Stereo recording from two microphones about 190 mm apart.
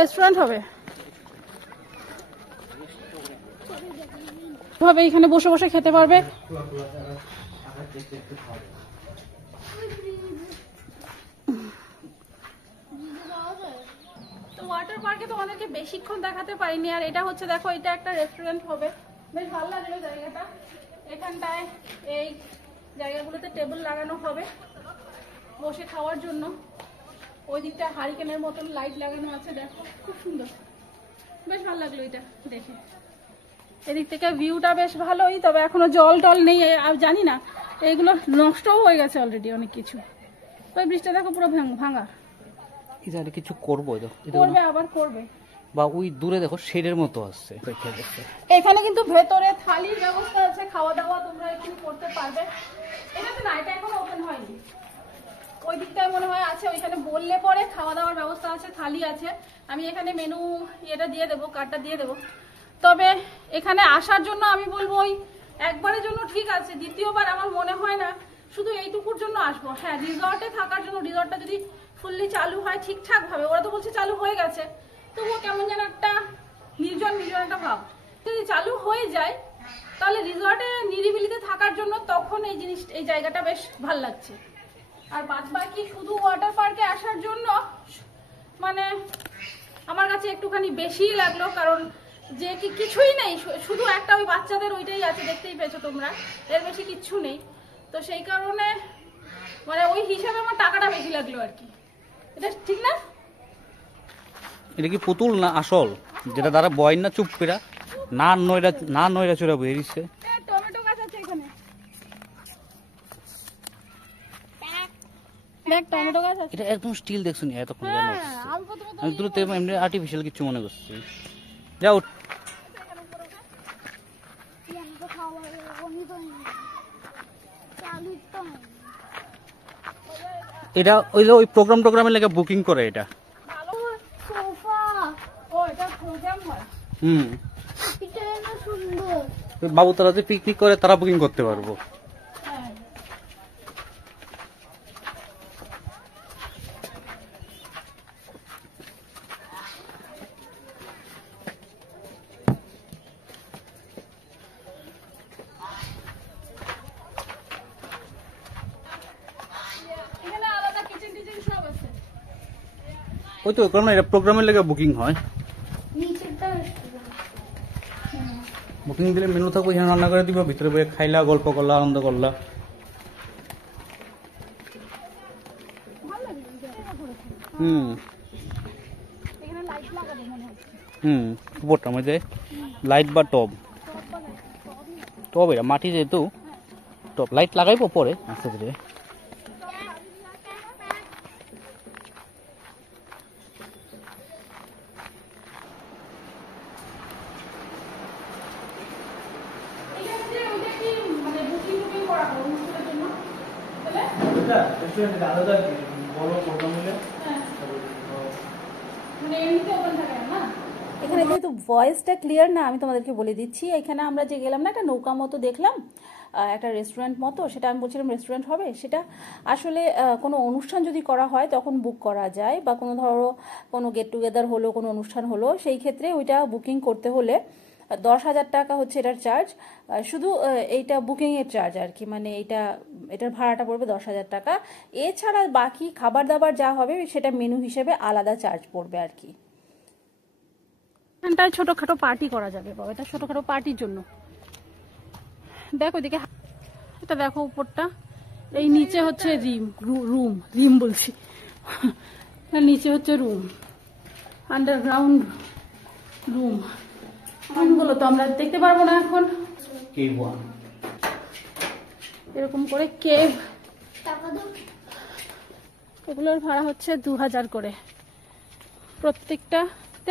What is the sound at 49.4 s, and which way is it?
A woman's voice, 55° right (ahead or behind).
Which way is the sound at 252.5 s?
25° left (ahead or behind).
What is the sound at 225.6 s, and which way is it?
A woman's voice, 5° left (ahead or behind).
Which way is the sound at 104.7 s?
Centre (ahead or behind).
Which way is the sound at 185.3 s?
10° left (ahead or behind).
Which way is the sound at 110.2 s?
55° right (ahead or behind).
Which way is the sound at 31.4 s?
50° right (ahead or behind).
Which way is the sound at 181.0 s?
10° right (ahead or behind).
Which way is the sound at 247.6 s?
Centre (ahead or behind).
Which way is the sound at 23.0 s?
5° left (ahead or behind).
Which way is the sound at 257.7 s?
15° left (ahead or behind).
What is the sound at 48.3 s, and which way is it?
Speech, 35° right (ahead or behind).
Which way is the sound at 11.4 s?
15° right (ahead or behind).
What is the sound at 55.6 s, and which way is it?
A woman's voice, 5° left (ahead or behind).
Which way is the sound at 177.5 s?
15° right (ahead or behind).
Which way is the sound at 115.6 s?
40° left (ahead or behind).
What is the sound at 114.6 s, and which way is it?
Duck, 30° right (ahead or behind).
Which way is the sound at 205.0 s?
5° left (ahead or behind).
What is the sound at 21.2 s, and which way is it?
A woman's voice, 5° left (ahead or behind).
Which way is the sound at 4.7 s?
25° right (ahead or behind).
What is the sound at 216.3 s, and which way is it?
A woman's voice, 5° left (ahead or behind).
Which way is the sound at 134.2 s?
5° left (ahead or behind).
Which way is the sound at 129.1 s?
5° right (ahead or behind).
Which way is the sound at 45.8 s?
5° right (ahead or behind).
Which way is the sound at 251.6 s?
5° left (ahead or behind).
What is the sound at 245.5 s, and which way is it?
A woman's voice, 10° right (ahead or behind).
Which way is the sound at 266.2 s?
25° left (ahead or behind).